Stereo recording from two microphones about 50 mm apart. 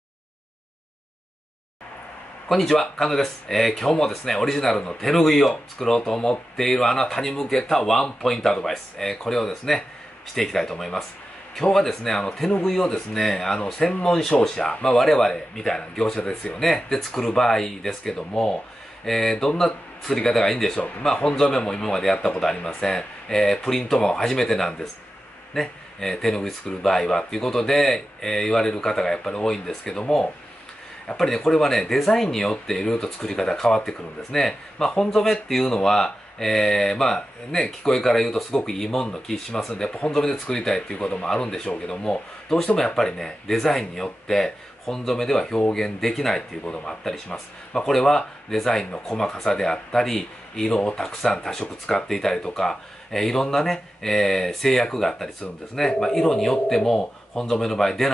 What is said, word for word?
こんにちは、カンヌです。えー、今日もですね、オリジナルの手ぬぐいを作ろうと思っているあなたに向けたワンポイントアドバイス。えー、これをですね、していきたいと思います。今日はですね、あの、手ぬぐいをですね、あの、専門商社、まあ我々みたいな業者ですよね。で作る場合ですけども、えー、どんな作り方がいいんでしょう。まあ本染めも今までやったことありません。えー、プリントも初めてなんです。ね。えー、手ぬぐい作る場合は、ということで、えー、言われる方がやっぱり多いんですけども、やっぱりね、これはね、デザインによっていろいろと作り方が変わってくるんですね。まあ、本染めっていうのは、えー、まあね、聞こえから言うとすごくいいもんの気しますんで、やっぱ本染めで作りたいっていうこともあるんでしょうけども、どうしてもやっぱりね、デザインによって本染めでは表現できないっていうこともあったりします。まあ、これはデザインの細かさであったり、色をたくさん多色使っていたりとか、えー、いろんなね、えー、制約があったりするんですね。まあ、色によっても本染めの場合出ない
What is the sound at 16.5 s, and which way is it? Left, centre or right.
Speech, centre.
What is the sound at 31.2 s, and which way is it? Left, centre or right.
Speech, centre.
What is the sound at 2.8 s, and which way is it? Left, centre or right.
Speech, centre.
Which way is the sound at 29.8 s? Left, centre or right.
Left.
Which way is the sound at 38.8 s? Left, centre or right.
Centre.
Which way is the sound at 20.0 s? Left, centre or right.
Centre.